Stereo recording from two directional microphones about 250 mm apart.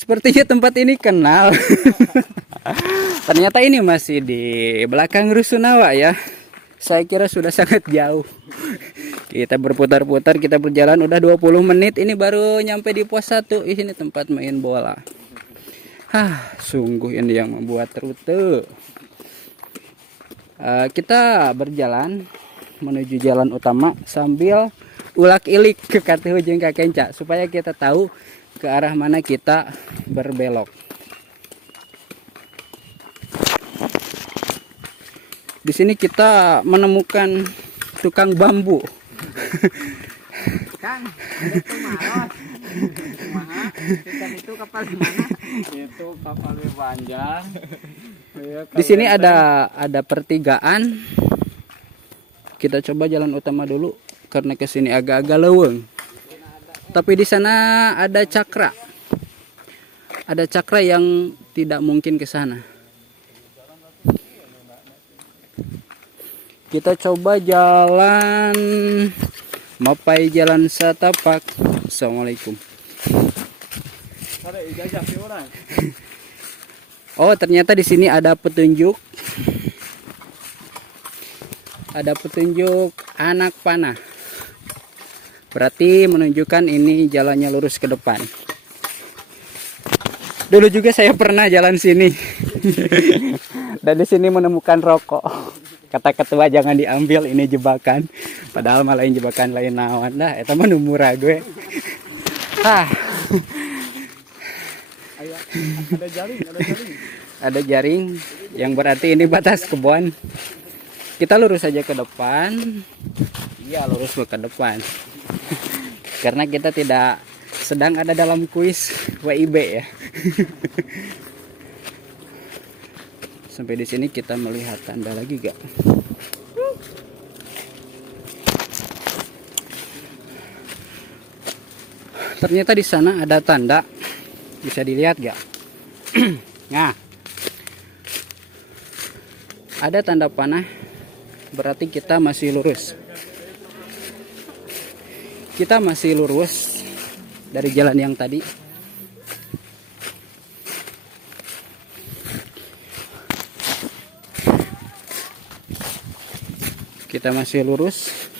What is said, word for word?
Sepertinya tempat ini kenal. Ternyata ini masih di belakang Rusunawa ya. Saya kira sudah sangat jauh. Kita berputar-putar, kita berjalan udah dua puluh menit. Ini baru nyampe di pos satu. Ini tempat main bola. Hah, sungguh ini yang membuat rute. Uh, kita berjalan menuju jalan utama sambil ulak-ilik ke kaki ujung kakenca supaya kita tahu ke arah mana kita berbelok. Di sini kita menemukan tukang bambu. Kang, itu maros. Itu kapal di mana? Itu kapal di Banjar. Di sini ada ada pertigaan. Kita coba jalan utama dulu karena ke sini agak-agak leuweung. Tapi di sana ada cakra. Ada cakra yang tidak mungkin ke sana. Kita coba jalan Mapai Jalan Satapak. Assalamualaikum. Oh, ternyata di sini ada petunjuk. Ada petunjuk anak panah. Berarti menunjukkan ini jalannya lurus ke depan. Dulu juga saya pernah jalan sini. Dan di sini menemukan rokok. Kata ketua jangan diambil, ini jebakan. Padahal malah ini jebakan lain nawan dah. Eta mah numura gue. Ah. Ada jaring, ada jaring. Ada jaring yang berarti ini batas kebun. Kita lurus saja ke depan. Iya, lurus ke depan. Karena kita tidak sedang ada dalam kuis W I B ya. Sampai di sini kita melihat tanda lagi gak? Ternyata di sana ada tanda. Bisa dilihat gak? Nah, ada tanda panah. Berarti kita masih lurus. Kita masih lurus dari jalan yang tadi. Kita masih lurus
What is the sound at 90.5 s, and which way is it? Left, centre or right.
Speech, right.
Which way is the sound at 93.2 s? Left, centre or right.
Centre.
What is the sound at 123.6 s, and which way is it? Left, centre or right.
Speech, right.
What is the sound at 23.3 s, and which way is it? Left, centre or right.
Speech, centre.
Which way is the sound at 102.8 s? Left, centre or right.
Centre.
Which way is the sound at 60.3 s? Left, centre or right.
Right.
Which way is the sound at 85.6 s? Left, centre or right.
Right.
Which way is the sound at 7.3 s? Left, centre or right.
Right.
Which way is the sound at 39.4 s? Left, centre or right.
Right.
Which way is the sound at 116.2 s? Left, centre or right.
Right.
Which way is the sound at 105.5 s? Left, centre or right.
Right.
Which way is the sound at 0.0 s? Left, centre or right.
Right.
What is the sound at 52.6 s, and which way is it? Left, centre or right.
Speech, right.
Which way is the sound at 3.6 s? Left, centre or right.
Right.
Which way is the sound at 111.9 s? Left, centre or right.
Right.